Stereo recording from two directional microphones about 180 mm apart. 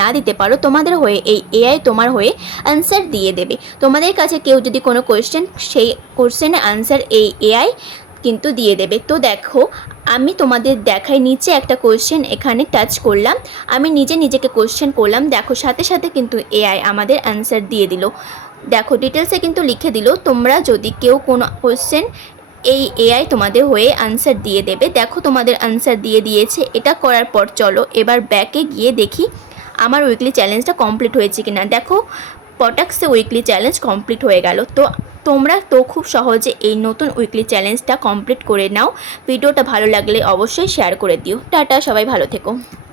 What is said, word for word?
না দিতে পারো তোমাদের হয়ে এই এআই তোমার হয়ে আনসার দিয়ে দেবে। তোমাদের কাছে কেউ যদি কোনো কোয়েশ্চেন, সেই কোয়েশ্চেনের আনসার এই এআই কিন্তু দিয়ে দেবে। তো দেখো আমি তোমাদের দেখাই, নিচে একটা কোয়েশ্চেন এখানে টাচ করলাম, আমি নিজে নিজেকে কোয়েশ্চেন করলাম, দেখো সাথে সাথে কিন্তু এআই আমাদের আনসার দিয়ে দিল। দেখো ডিটেলসে কিন্তু লিখে দিল। তোমরা যদি কেউ কোনো কোয়েশ্চেন, এই এআই তোমাদের হয়ে আনসার দিয়ে দেবে। দেখো তোমাদের আনসার দিয়ে দিয়েছে। এটা করার পর চলো এবার ব্যাকে গিয়ে দেখি আমার উইকলি চ্যালেঞ্জটা কমপ্লিট হয়েছে কিনা। দেখো পটাক্সে উইকলি চ্যালেঞ্জ কমপ্লিট হয়ে গেল। তো তোমরা তো খুব সহজে এই নতুন উইকলি চ্যালেঞ্জটা কমপ্লিট করে নাও। ভিডিওটা ভালো লাগলে অবশ্যই শেয়ার করে দিও। টাটা, সবাই ভালো থেকো।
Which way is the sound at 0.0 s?
30° right (ahead or behind).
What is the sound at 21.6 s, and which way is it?
A woman's voice, 40° right (ahead or behind).